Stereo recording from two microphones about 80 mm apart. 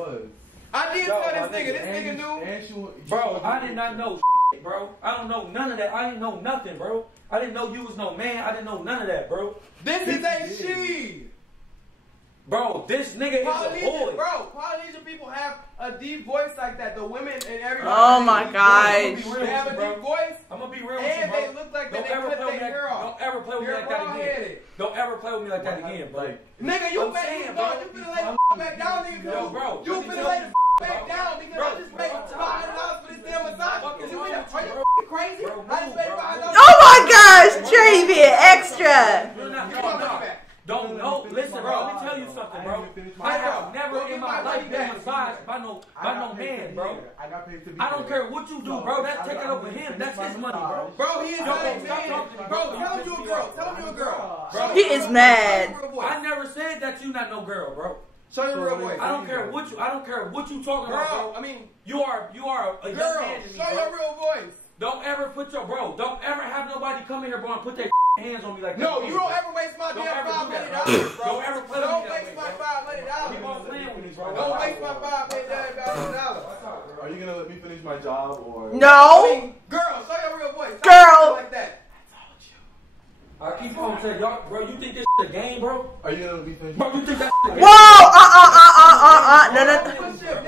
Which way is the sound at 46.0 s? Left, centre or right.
Right.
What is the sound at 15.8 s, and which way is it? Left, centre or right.
A man's voice, left.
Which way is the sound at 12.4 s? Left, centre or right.
Right.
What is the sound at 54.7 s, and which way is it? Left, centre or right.
Speech, centre.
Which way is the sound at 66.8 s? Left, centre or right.
Right.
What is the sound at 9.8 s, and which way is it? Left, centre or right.
A man's voice, left.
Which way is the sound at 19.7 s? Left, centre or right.
Right.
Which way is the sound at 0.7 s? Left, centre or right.
Centre.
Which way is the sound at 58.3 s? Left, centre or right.
Right.